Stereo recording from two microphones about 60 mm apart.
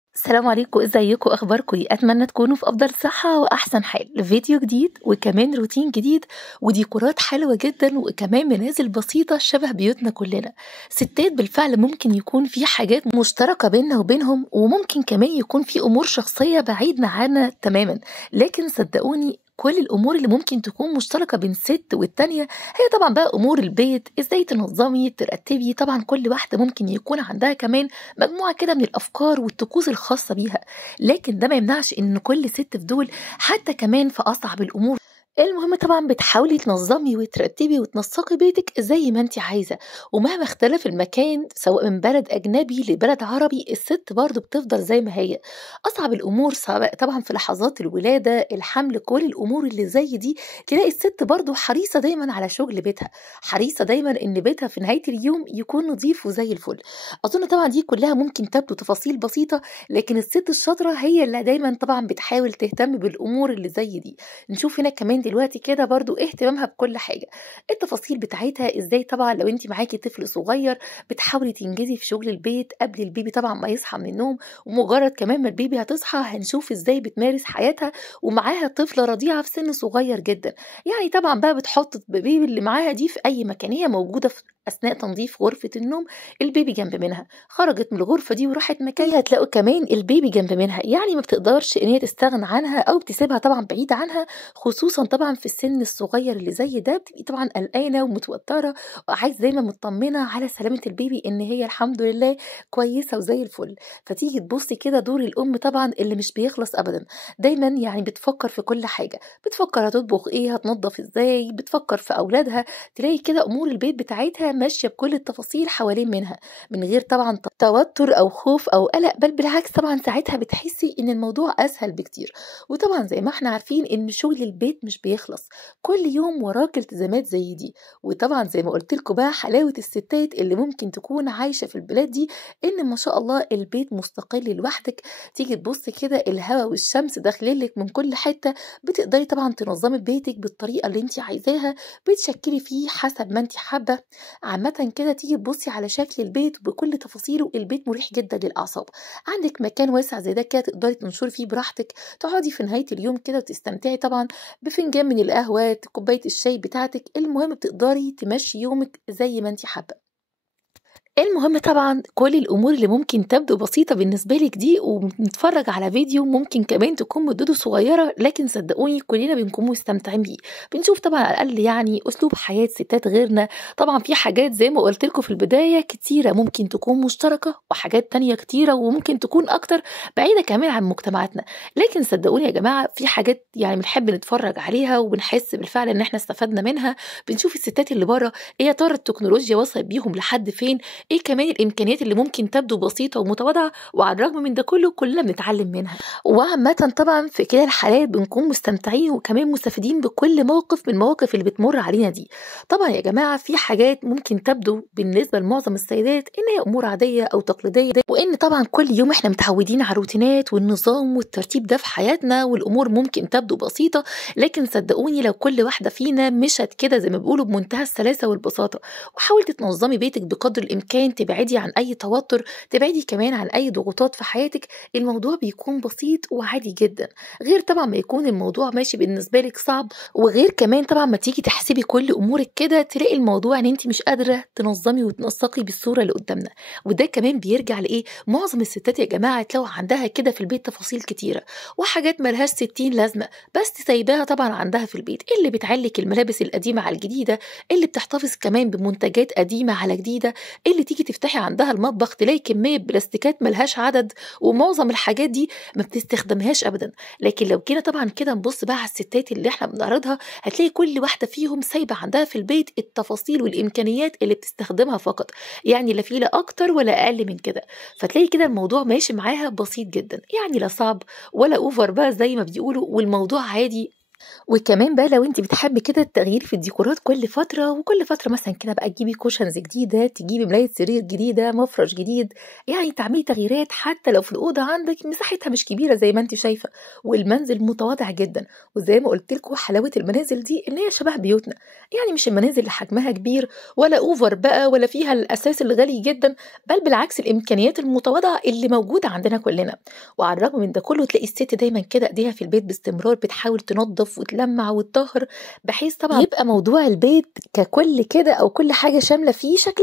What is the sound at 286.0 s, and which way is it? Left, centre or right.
Speech, left.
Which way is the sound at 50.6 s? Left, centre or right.
Left.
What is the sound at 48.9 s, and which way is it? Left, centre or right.
A woman's voice, left.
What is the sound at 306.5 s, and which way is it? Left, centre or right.
A woman's voice, left.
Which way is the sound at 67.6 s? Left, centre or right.
Left.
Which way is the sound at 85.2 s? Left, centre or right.
Left.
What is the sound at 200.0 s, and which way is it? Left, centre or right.
Speech, centre.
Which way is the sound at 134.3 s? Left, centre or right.
Left.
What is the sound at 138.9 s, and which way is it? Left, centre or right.
Speech, left.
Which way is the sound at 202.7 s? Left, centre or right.
Left.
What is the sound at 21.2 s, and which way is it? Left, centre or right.
A woman's voice, left.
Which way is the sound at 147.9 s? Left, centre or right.
Left.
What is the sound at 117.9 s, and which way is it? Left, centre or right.
A woman's voice, left.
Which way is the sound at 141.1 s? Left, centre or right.
Left.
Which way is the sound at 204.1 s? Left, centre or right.
Left.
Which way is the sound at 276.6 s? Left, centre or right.
Left.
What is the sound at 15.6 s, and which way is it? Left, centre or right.
Speech, centre.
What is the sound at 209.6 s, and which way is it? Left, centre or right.
Speech, left.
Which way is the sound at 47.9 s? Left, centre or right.
Left.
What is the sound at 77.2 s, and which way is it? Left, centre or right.
Speech, left.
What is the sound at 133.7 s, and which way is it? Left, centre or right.
A woman's voice, left.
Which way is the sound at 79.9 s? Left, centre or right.
Left.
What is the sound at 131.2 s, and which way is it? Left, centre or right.
Speech, left.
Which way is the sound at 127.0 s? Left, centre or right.
Left.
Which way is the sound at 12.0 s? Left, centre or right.
Right.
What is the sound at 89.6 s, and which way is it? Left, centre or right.
Speech, left.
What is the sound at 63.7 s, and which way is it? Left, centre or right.
Speech, left.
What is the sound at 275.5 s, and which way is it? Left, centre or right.
Speech, left.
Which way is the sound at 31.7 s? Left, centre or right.
Left.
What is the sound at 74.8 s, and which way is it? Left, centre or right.
Speech, centre.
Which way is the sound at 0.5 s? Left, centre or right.
Left.